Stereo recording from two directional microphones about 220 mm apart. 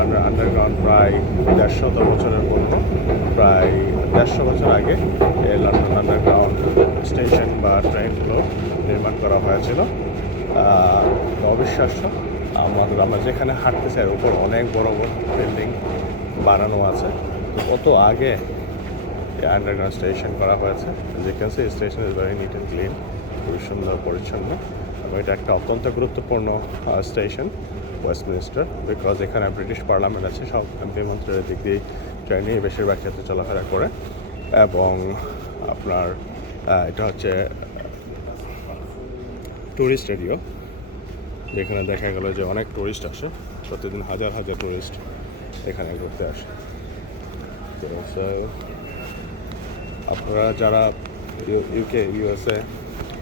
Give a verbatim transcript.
Underground প্রায় দেড়শত বছরের পুরনো। প্রায় দেড়শো বছর আগে এই লন্ডন আন্ডারগ্রাউন্ড স্টেশন বা ট্রেনগুলো নির্মাণ করা হয়েছিল। অবিশ্বাস্য, আমাদের আমরা যেখানে হাঁটতে চাই উপর অনেক বড় বড় বিল্ডিং বানানো আছে। কত আগে এই আন্ডারগ্রাউন্ড স্টেশন করা হয়েছে। যেখানে সেই station is very neat and clean, খুবই সুন্দর পরিচ্ছন্ন। এবং এটা একটা অত্যন্ত গুরুত্বপূর্ণ স্টেশন ওয়েস্টমিনিস্টার, বিকজ এখানে ব্রিটিশ পার্লামেন্ট আছে, সব এমপি মন্ত্রীর দিক দিয়ে ট্রেনে বেশিরভাগ ক্ষেত্রে চলাফেরা করে। এবং আপনার এটা হচ্ছে ট্যুরিস্ট এরিয়া, যেখানে দেখা গেল যে অনেক ট্যুরিস্ট আসে, প্রতিদিন হাজার হাজার ট্যুরিস্ট এখানে ঘুরতে আসে। তো আপনারা যারা ইউকে ইউএসএ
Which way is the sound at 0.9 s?
55° left (ahead or behind).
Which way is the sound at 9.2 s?
50° left (ahead or behind).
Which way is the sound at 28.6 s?
50° left (ahead or behind).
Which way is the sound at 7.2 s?
50° left (ahead or behind).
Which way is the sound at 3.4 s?
55° left (ahead or behind).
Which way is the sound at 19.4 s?
50° left (ahead or behind).